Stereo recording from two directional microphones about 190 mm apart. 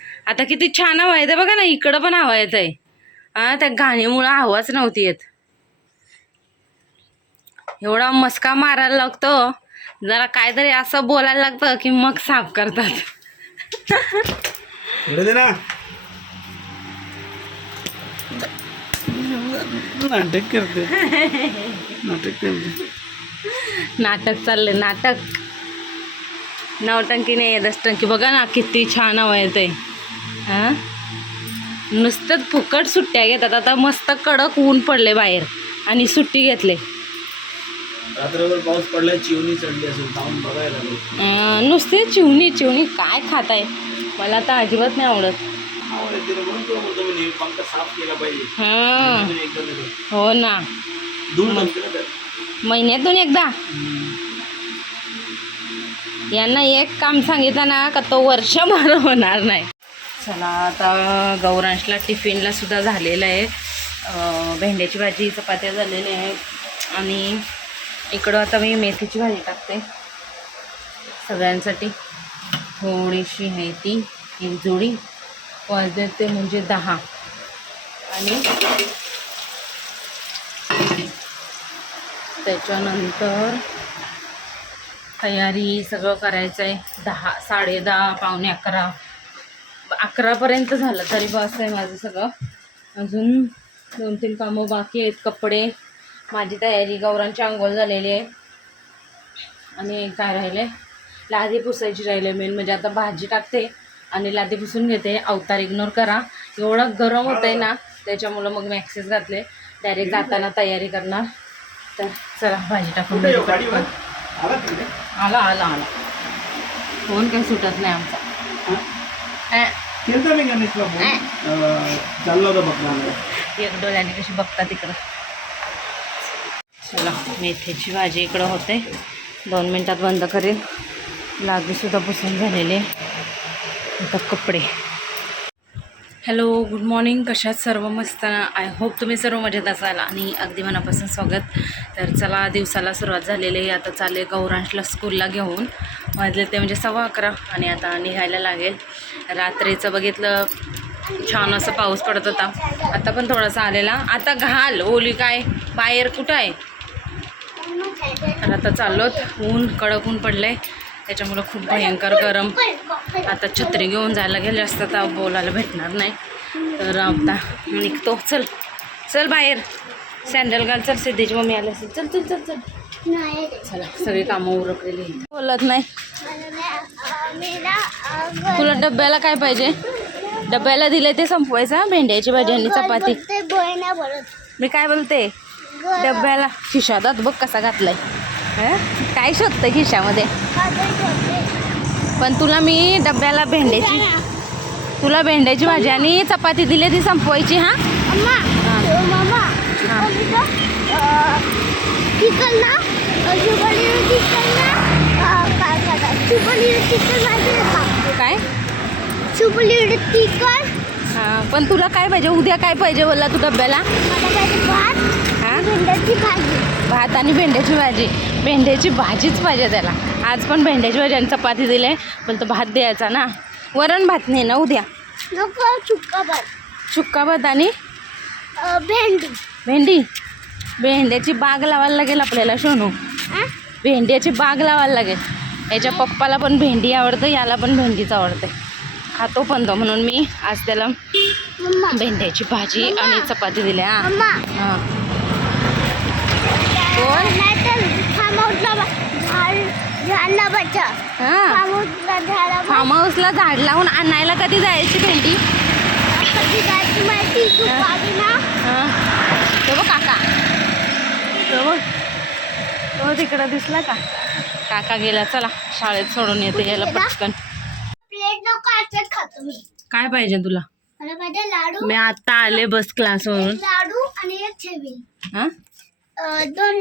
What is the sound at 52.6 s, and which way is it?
A woman's voice, 25° left (ahead or behind).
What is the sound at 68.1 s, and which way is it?
Speech, 5° left (ahead or behind).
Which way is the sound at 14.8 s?
40° left (ahead or behind).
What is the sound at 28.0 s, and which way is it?
A woman's voice, 25° left (ahead or behind).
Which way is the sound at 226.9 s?
25° right (ahead or behind).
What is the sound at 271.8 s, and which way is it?
Speech, 15° left (ahead or behind).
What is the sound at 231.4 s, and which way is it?
Speech, 30° right (ahead or behind).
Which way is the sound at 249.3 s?
10° left (ahead or behind).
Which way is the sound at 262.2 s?
60° left (ahead or behind).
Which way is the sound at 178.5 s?
25° right (ahead or behind).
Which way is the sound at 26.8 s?
10° left (ahead or behind).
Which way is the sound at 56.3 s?
25° left (ahead or behind).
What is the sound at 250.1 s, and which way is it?
A child's voice, 5° left (ahead or behind).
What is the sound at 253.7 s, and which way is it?
Speech, 10° right (ahead or behind).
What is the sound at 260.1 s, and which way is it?
Vehicle, 60° left (ahead or behind).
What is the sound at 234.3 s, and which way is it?
Speech, 20° right (ahead or behind).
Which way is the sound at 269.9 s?
10° right (ahead or behind).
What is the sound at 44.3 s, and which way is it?
Speech, 35° left (ahead or behind).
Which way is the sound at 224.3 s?
25° right (ahead or behind).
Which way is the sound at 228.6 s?
Centre (ahead or behind).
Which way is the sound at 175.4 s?
15° right (ahead or behind).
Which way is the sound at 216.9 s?
20° right (ahead or behind).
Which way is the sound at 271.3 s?
30° left (ahead or behind).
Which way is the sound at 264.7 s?
5° right (ahead or behind).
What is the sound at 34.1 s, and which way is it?
A woman's voice, 20° left (ahead or behind).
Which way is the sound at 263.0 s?
20° right (ahead or behind).